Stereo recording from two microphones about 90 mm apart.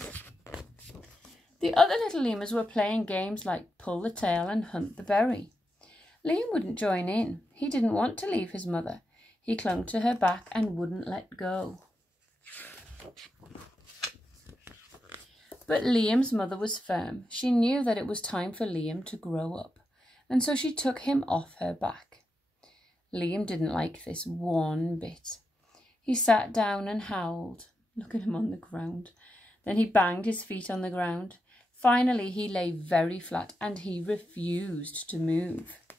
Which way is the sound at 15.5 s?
5° left (ahead or behind).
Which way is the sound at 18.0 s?
10° left (ahead or behind).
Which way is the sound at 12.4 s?
20° left (ahead or behind).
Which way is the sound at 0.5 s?
30° left (ahead or behind).